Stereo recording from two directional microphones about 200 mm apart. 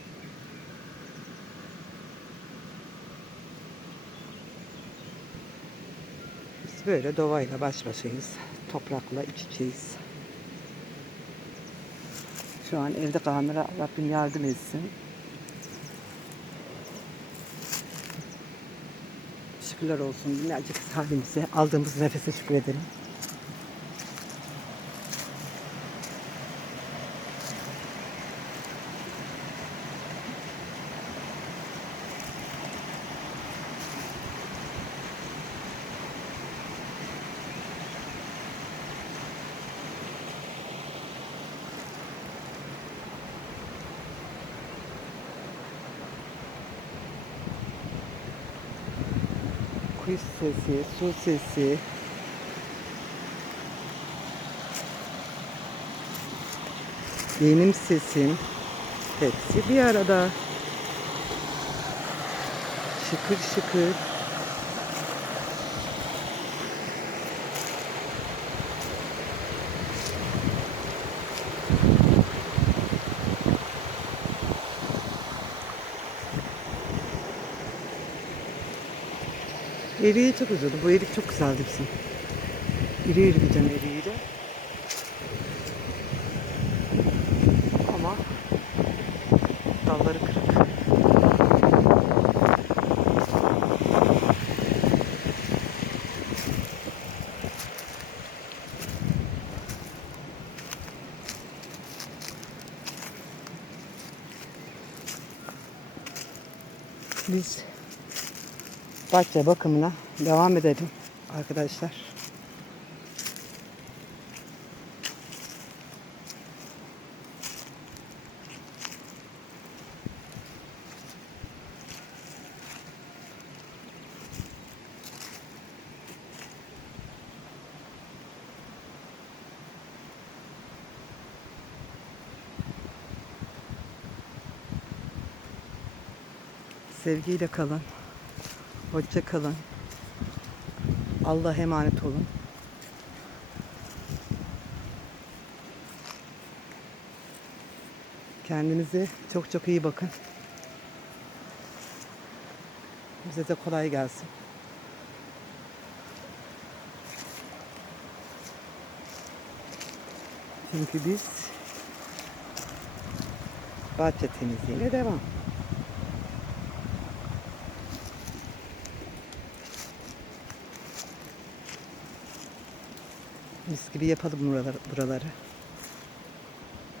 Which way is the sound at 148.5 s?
Centre (ahead or behind).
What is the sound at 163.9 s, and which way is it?
Speech, centre (ahead or behind).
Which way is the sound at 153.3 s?
Centre (ahead or behind).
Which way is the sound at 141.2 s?
Centre (ahead or behind).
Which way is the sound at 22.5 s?
15° right (ahead or behind).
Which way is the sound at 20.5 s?
Centre (ahead or behind).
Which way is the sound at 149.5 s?
Centre (ahead or behind).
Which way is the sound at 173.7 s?
Centre (ahead or behind).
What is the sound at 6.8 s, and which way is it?
Speech, centre (ahead or behind).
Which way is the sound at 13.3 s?
10° right (ahead or behind).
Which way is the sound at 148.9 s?
10° right (ahead or behind).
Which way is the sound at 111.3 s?
5° right (ahead or behind).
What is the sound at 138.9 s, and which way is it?
Speech, centre (ahead or behind).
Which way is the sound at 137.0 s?
5° left (ahead or behind).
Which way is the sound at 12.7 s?
5° left (ahead or behind).